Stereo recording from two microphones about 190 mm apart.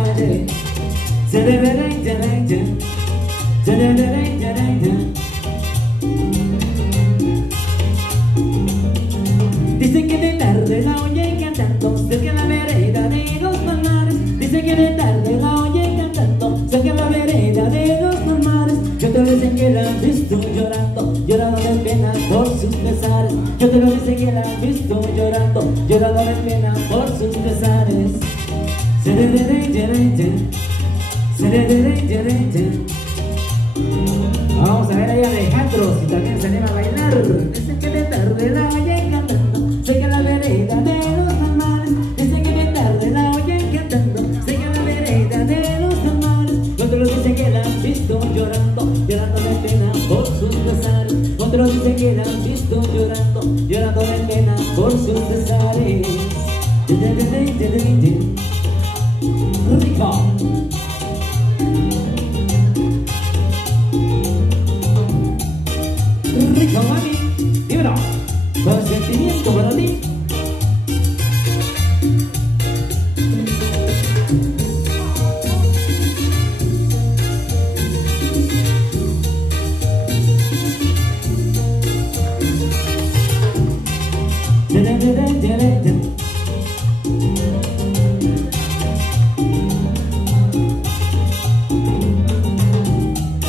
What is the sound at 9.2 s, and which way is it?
Music, 40° left (ahead or behind).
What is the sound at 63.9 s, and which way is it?
Salsa music, 35° left (ahead or behind).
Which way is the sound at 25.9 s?
40° left (ahead or behind).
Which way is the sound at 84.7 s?
40° left (ahead or behind).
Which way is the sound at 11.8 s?
40° left (ahead or behind).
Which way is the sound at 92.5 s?
40° left (ahead or behind).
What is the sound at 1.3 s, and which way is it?
Music, 45° left (ahead or behind).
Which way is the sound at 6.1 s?
40° left (ahead or behind).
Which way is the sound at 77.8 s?
65° left (ahead or behind).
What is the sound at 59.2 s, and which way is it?
Music, 35° left (ahead or behind).